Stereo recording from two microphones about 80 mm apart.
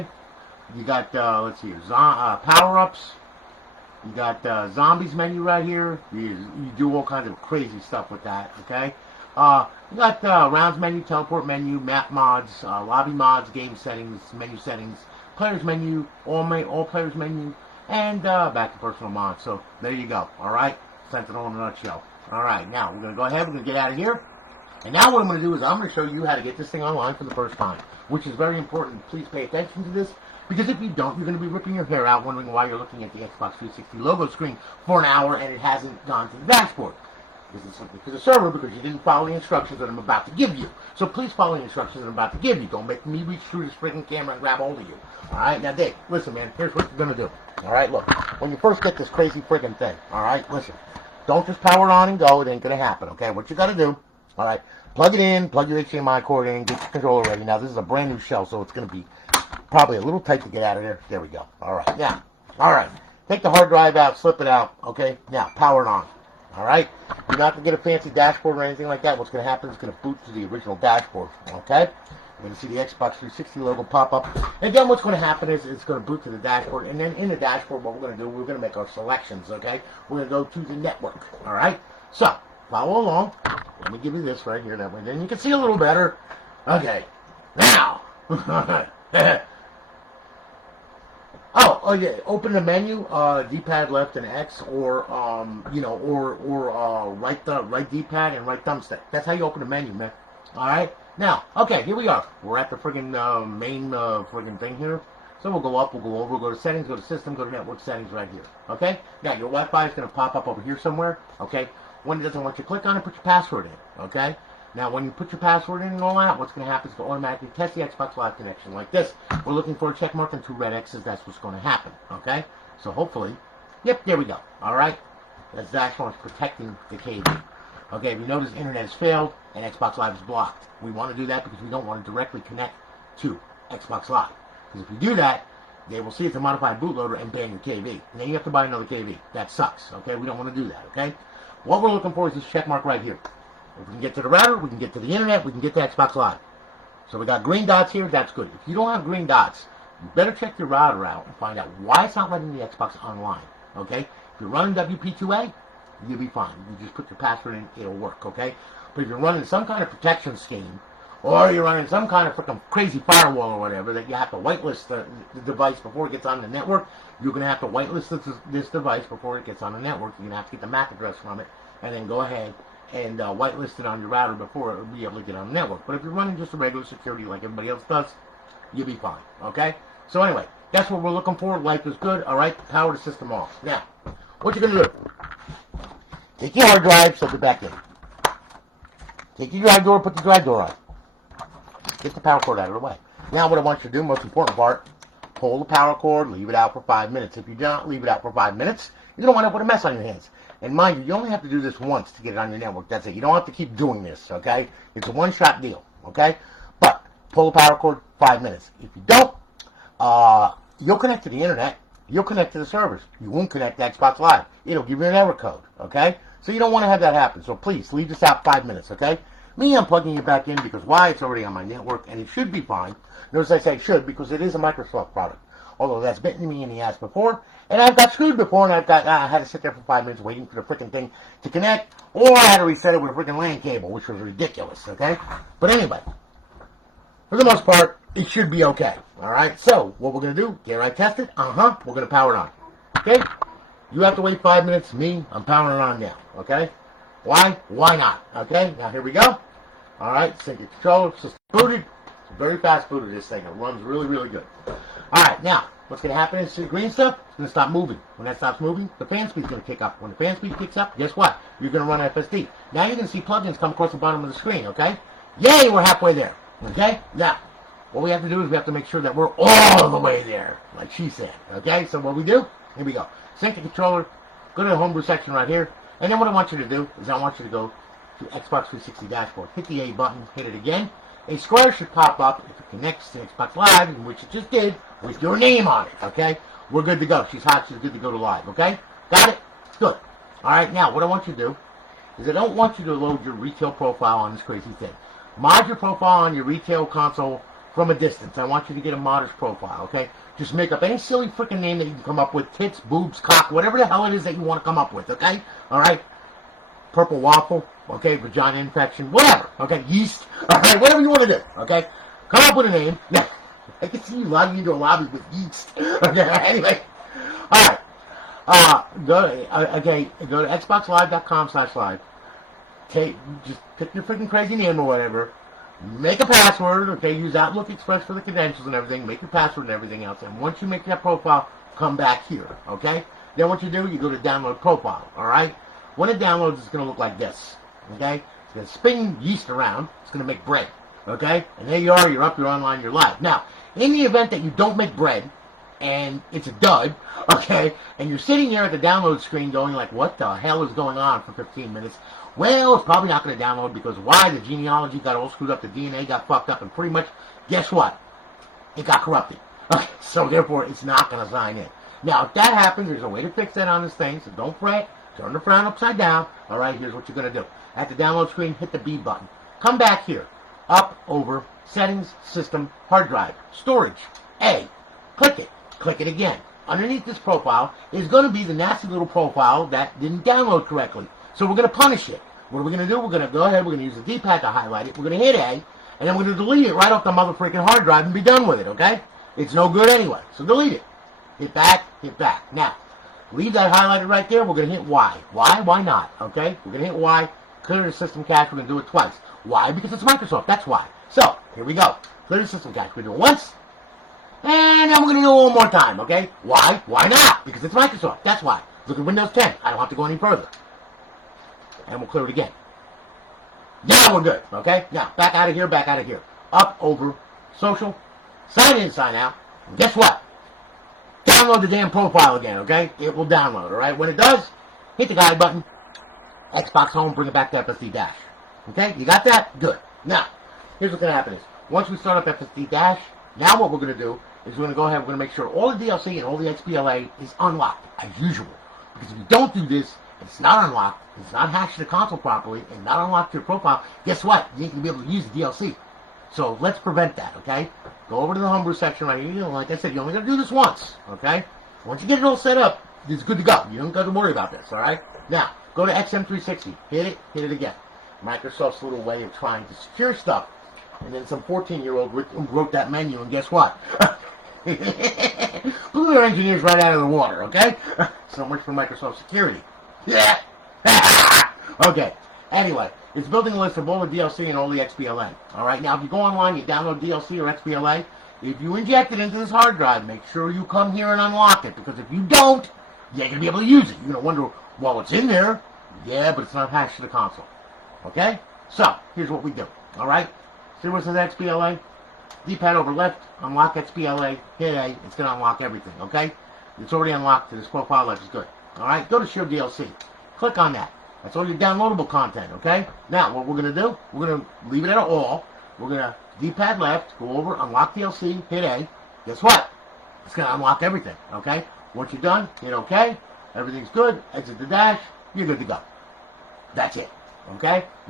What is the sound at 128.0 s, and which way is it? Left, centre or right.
Speech, right.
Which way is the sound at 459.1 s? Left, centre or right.
Right.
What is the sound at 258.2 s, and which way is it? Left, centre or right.
A man's voice, right.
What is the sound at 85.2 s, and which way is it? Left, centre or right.
Speech, right.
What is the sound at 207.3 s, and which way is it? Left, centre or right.
Speech, right.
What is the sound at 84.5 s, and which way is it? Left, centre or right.
Speech, right.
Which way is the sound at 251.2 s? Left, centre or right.
Right.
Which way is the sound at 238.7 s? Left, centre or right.
Right.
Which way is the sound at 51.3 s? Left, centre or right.
Right.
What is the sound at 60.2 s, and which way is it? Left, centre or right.
Speech, right.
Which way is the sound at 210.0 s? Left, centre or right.
Right.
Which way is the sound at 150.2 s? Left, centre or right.
Right.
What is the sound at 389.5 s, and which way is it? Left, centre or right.
Speech, right.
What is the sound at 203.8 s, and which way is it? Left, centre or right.
Speech, right.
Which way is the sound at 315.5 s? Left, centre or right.
Right.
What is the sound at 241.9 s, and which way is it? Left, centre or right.
A man's voice, right.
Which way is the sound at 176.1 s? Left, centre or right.
Right.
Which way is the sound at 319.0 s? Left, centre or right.
Right.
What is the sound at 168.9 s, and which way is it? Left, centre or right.
A man's voice, right.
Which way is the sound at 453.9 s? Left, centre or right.
Right.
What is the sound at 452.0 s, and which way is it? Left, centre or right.
Speech, right.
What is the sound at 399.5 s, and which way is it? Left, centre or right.
Speech, right.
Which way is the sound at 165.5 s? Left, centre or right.
Right.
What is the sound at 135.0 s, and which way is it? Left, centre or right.
Speech, right.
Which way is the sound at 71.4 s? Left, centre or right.
Right.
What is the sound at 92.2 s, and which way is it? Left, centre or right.
Speech, right.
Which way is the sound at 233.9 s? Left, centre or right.
Right.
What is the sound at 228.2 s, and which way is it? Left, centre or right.
Speech, right.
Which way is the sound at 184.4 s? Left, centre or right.
Right.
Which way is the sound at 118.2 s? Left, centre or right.
Right.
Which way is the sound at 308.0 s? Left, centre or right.
Right.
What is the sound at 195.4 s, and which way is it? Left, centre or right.
Speech, right.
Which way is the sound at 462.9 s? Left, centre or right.
Right.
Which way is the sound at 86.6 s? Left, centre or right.
Right.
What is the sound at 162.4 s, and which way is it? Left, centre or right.
Speech, right.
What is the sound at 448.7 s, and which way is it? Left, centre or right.
Speech, right.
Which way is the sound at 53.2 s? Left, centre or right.
Right.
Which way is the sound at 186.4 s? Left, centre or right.
Right.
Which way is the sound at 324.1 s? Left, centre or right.
Right.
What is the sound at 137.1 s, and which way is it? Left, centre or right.
Speech, right.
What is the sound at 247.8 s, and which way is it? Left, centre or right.
A man's voice, right.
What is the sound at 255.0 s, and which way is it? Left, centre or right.
A man's voice, right.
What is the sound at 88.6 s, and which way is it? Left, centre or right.
A man's voice, right.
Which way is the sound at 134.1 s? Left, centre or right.
Right.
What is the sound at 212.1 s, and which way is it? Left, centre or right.
Speech, right.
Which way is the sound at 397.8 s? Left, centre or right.
Right.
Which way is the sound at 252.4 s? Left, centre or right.
Right.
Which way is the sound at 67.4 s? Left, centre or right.
Right.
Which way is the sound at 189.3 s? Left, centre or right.
Right.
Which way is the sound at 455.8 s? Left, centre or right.
Right.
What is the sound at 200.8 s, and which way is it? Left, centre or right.
A man's voice, right.